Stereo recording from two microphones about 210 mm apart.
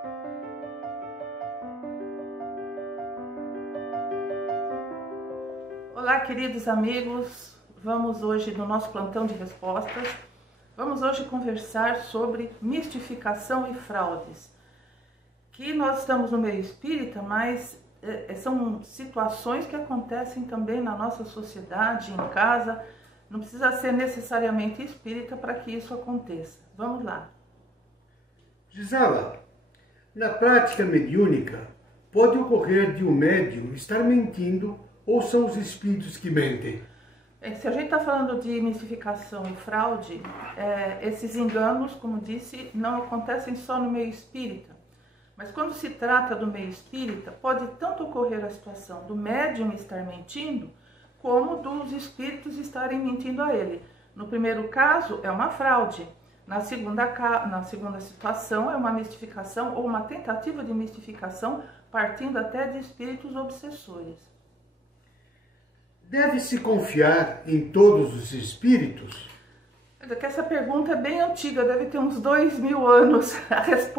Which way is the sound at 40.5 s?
5° right (ahead or behind).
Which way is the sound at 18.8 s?
5° right (ahead or behind).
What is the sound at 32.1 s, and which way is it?
A man's voice, 45° left (ahead or behind).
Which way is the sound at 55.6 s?
5° right (ahead or behind).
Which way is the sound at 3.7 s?
Centre (ahead or behind).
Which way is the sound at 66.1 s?
45° left (ahead or behind).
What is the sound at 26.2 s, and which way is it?
A woman's voice, 5° right (ahead or behind).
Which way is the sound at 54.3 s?
5° right (ahead or behind).